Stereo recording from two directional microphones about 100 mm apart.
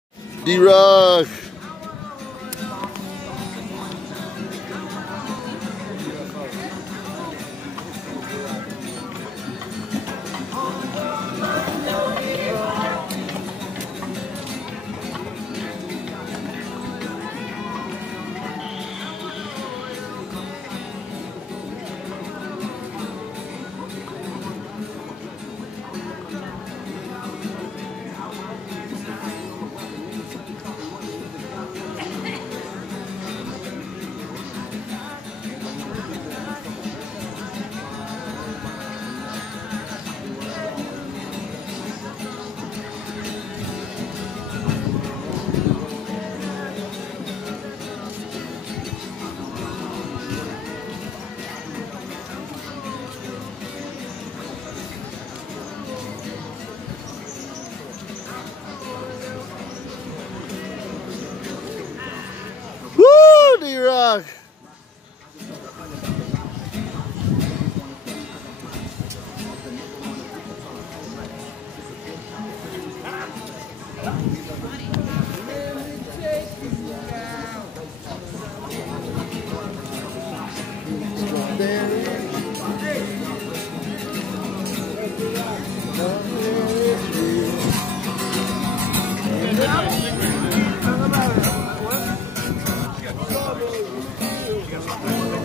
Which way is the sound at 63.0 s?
30° left (ahead or behind).